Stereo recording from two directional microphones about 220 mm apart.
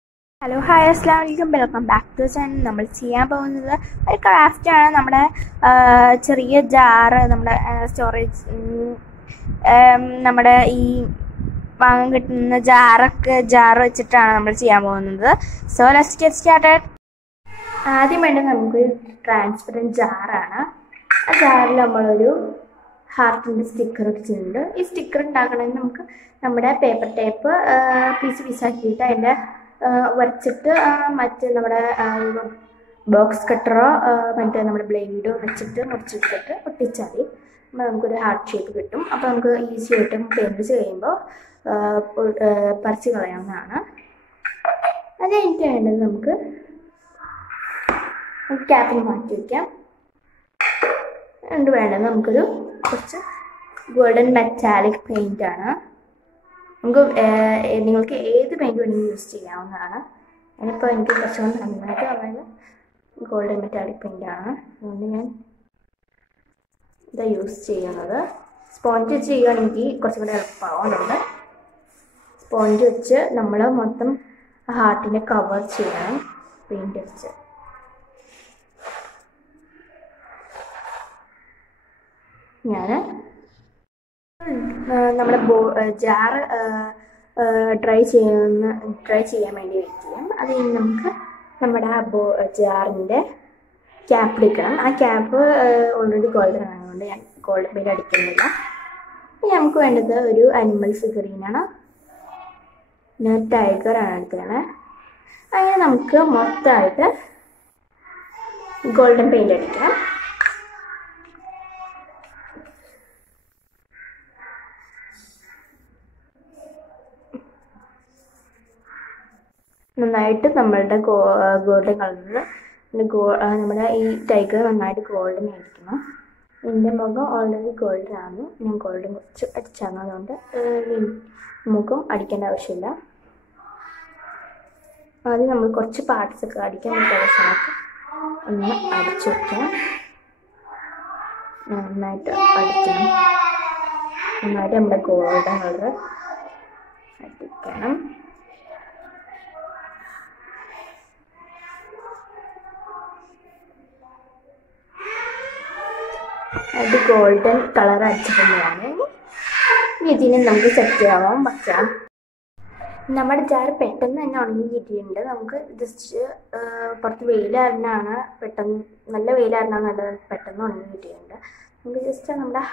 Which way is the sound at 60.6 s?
5° left (ahead or behind).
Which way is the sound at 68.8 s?
10° left (ahead or behind).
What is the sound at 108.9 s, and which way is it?
Speech, 20° left (ahead or behind).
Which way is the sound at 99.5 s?
15° left (ahead or behind).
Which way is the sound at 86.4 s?
10° left (ahead or behind).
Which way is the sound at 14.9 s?
Centre (ahead or behind).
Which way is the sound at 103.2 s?
10° left (ahead or behind).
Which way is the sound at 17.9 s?
Centre (ahead or behind).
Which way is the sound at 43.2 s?
Centre (ahead or behind).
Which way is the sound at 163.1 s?
Centre (ahead or behind).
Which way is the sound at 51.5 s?
Centre (ahead or behind).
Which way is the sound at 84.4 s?
10° left (ahead or behind).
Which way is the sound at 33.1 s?
Centre (ahead or behind).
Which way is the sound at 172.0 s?
5° right (ahead or behind).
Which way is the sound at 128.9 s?
5° left (ahead or behind).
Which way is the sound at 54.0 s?
Centre (ahead or behind).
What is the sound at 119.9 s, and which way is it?
A woman's voice, 10° left (ahead or behind).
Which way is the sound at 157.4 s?
10° left (ahead or behind).